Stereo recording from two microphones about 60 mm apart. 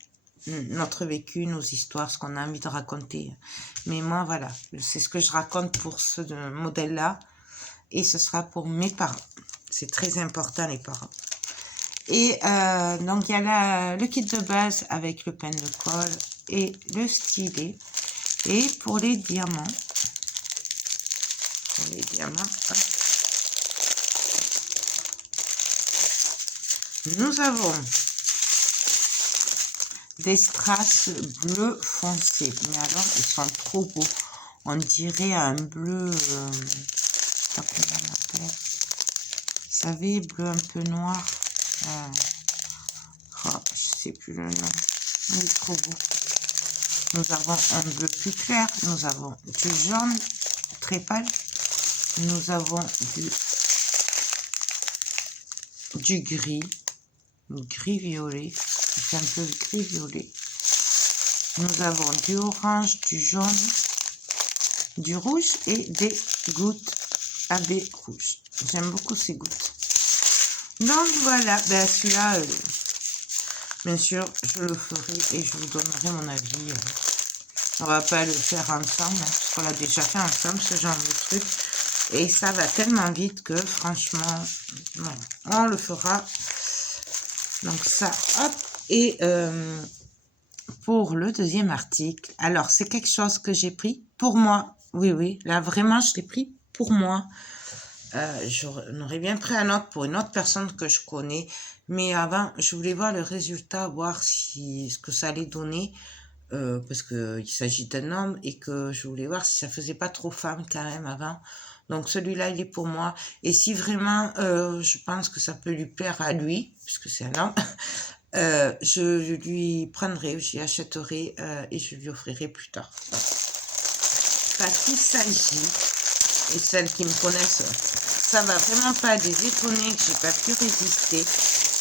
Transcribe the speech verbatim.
notre vécu, nos histoires, ce qu'on a envie de raconter. Mais moi, voilà, c'est ce que je raconte pour ce modèle-là. Et ce sera pour mes parents. C'est très important, les parents. Et euh, donc, il y a la, le kit de base avec le pen de colle et le stylet. Et pour les diamants, pour les diamants, hop, nous avons des strass bleu foncé. Mais alors, ils sont trop beaux. On dirait un bleu, euh, vous savez, bleu un peu noir. Euh, oh, je sais plus le nom. Il est trop beau. Nous avons un bleu plus clair. Nous avons du jaune très pâle. Nous avons du, du gris. Gris-violet. C'est un peu gris-violet. Nous avons du orange, du jaune, du rouge et des gouttes à baies rouges. J'aime beaucoup ces gouttes. Donc voilà, ben celui-là, euh, bien sûr, je le ferai et je vous donnerai mon avis. On va pas le faire ensemble, hein, parce qu'on l'a déjà fait ensemble, ce genre de truc. Et ça va tellement vite que franchement, non, on le fera. Donc ça, hop. Et euh, pour le deuxième article, alors c'est quelque chose que j'ai pris pour moi. Oui, oui, là vraiment, je l'ai pris pour moi. Euh, J'aurais bien pris un autre pour une autre personne que je connais. Mais avant, je voulais voir le résultat, voir si ce que ça allait donner. Euh, parce qu'il s'agit d'un homme et que je voulais voir si ça faisait pas trop femme quand même avant. Donc celui-là, il est pour moi. Et si vraiment, euh, je pense que ça peut lui plaire à lui, puisque c'est un homme, euh, je lui prendrai, j'y achèterai euh, et je lui offrirai plus tard. Parce qu'il s'agit, et celles qui me connaissent, ça va vraiment pas les étonner que j'ai pas pu résister.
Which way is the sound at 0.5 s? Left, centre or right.
Left.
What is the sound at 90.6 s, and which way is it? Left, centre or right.
Computer keyboard, left.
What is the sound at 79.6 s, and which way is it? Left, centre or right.
Speech, centre.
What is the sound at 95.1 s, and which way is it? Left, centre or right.
Speech, left.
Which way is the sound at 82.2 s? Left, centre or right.
Left.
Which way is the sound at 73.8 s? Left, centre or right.
Left.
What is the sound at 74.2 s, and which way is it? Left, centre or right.
Speech, centre.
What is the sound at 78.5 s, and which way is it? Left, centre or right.
Speech, centre.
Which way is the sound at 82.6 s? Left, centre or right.
Centre.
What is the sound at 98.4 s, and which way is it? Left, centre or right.
Speech, centre.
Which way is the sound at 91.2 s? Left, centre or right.
Left.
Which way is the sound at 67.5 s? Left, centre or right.
Left.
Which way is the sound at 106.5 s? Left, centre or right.
Centre.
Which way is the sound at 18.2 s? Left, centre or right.
Centre.